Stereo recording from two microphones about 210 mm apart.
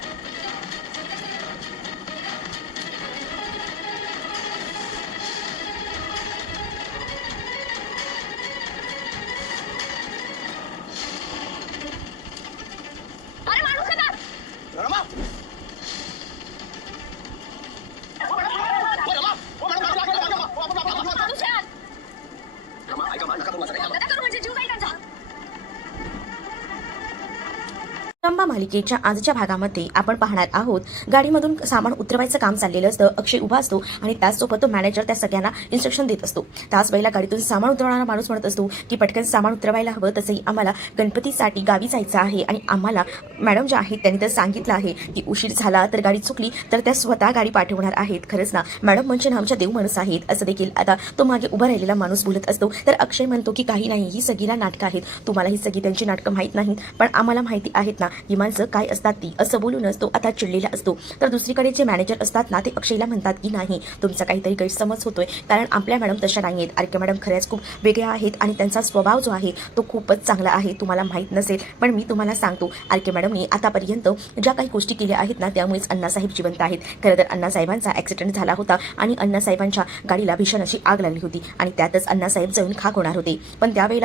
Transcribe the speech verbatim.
रंबा मालिकेच्या आजच्या भागामध्ये आपण पाहणार आहोत, गाडीमधून सामान उतरवायचं काम चाललेलं असतं. अक्षय उभा असतो आणि त्याचसोबत तो मॅनेजर त्या सगळ्यांना इन्स्ट्रक्शन देत असतो. त्याच वेळेला गाडीतून सामान उतरवणारा माणूस म्हणत असतो की पटकन सामान उतरवायला हवं, तसंही आम्हाला गणपतीसाठी गावी जायचं आहे आणि आम्हाला मॅडम ज्या आहेत त्यांनी तर सांगितलं आहे की उशीर झाला तर गाडी चुकली तर त्या स्वतः गाडी पाठवणार आहेत. खरंच ना मॅडम म्हणजे ना आमच्या देव माणूस आहेत असं देखील आता तो मागे उभा राहिलेला माणूस बोलत असतो. तर अक्षय म्हणतो की काही नाही, ही सगळीला नाटकं आहेत, तुम्हाला ही सगळी त्यांची नाटकं माहीत नाहीत, पण आम्हाला माहिती आहेत ना ही माणसं काय असतात ती, असं बोलूनच तो आता चिडलेला असतो. तर दुसरीकडे जे मॅनेजर असतात ना ते अक्षयला म्हणतात की नाही तुमचा काहीतरी गैरसमज होतोय, कारण आपल्या मॅडम तशा नाही आहेत. आरके मॅडम खऱ्याच खूप वेगळ्या आहेत आणि त्यांचा स्वभाव जो आहे तो खूपच चांगला आहे, तुम्हाला माहीत नसेल पण मी तुम्हाला सांगतो. आरके मॅडमनी आतापर्यंत ज्या काही गोष्टी केल्या आहेत ना त्यामुळेच अण्णासाहेब जिवंत आहेत. खरं तर अण्णासाहेबांचा ॲक्सिडेंट झाला होता आणि अण्णासाहेबांच्या गाडीला भीषण अशी आग लागली होती आणि त्यातच अण्णासाहेब जळून खाक होणार होते, पण त्यावेळेला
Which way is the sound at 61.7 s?
10° right (ahead or behind).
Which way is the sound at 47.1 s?
75° right (ahead or behind).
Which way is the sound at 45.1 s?
80° right.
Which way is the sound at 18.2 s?
25° left (ahead or behind).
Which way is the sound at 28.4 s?
10° right (ahead or behind).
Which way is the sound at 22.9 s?
30° left (ahead or behind).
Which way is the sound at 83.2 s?
70° right (ahead or behind).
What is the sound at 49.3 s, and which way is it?
A woman's voice, 5° right (ahead or behind).